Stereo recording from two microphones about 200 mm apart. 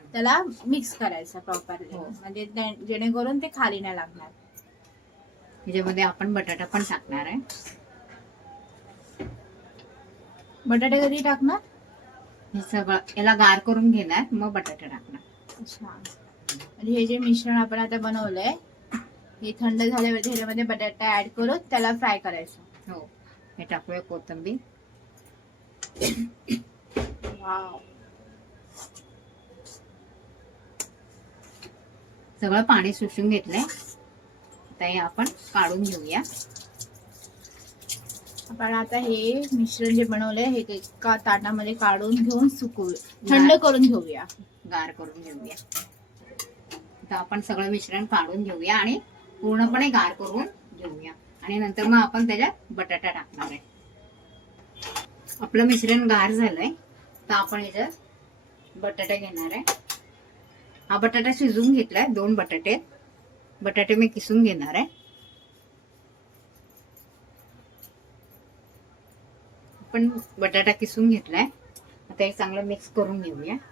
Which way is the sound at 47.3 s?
45° right (ahead or behind).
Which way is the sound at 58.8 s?
50° right (ahead or behind).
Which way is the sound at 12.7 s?
45° right (ahead or behind).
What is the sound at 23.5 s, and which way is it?
Speech, 45° right (ahead or behind).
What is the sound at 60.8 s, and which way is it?
Speech, 50° right (ahead or behind).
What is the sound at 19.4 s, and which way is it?
Speech, 20° left (ahead or behind).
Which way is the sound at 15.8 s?
20° left (ahead or behind).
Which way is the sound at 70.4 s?
45° right (ahead or behind).